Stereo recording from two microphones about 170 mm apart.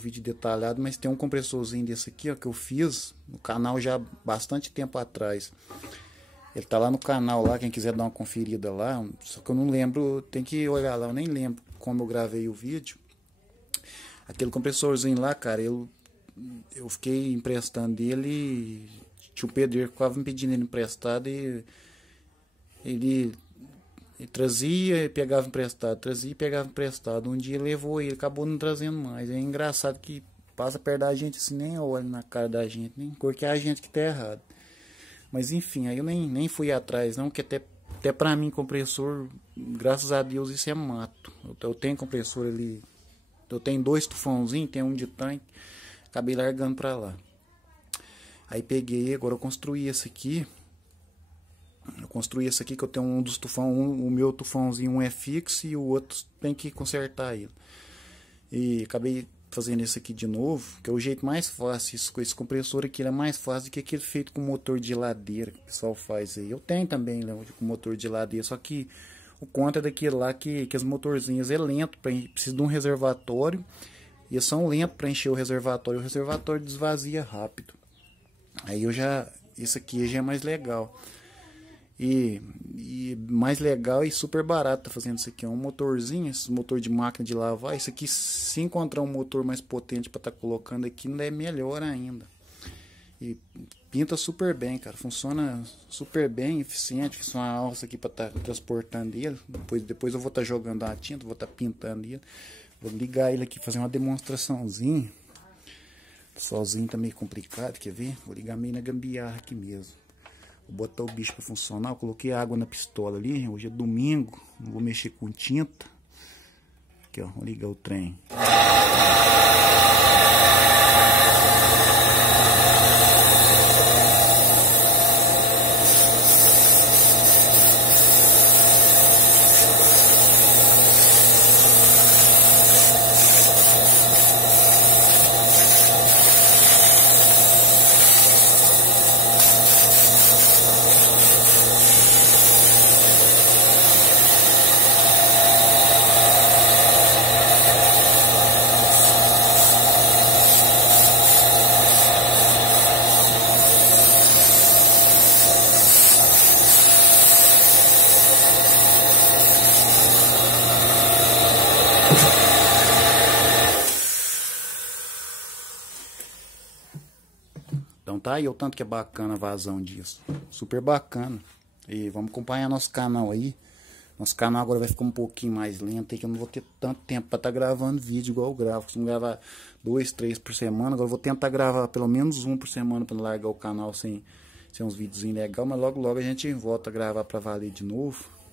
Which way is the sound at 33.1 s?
10° left (ahead or behind).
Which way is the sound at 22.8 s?
Centre (ahead or behind).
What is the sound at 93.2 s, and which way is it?
Speech, centre (ahead or behind).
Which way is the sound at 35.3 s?
15° right (ahead or behind).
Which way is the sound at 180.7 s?
20° right (ahead or behind).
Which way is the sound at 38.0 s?
10° right (ahead or behind).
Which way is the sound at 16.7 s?
Centre (ahead or behind).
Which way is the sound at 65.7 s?
15° right (ahead or behind).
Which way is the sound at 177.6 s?
20° right (ahead or behind).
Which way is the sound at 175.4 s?
5° right (ahead or behind).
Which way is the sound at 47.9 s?
Centre (ahead or behind).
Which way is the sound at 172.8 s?
20° right (ahead or behind).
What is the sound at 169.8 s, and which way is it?
Speech, 15° left (ahead or behind).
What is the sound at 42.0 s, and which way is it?
Speech, 15° left (ahead or behind).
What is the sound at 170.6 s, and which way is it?
A man's voice, centre (ahead or behind).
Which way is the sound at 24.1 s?
Centre (ahead or behind).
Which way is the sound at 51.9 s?
Centre (ahead or behind).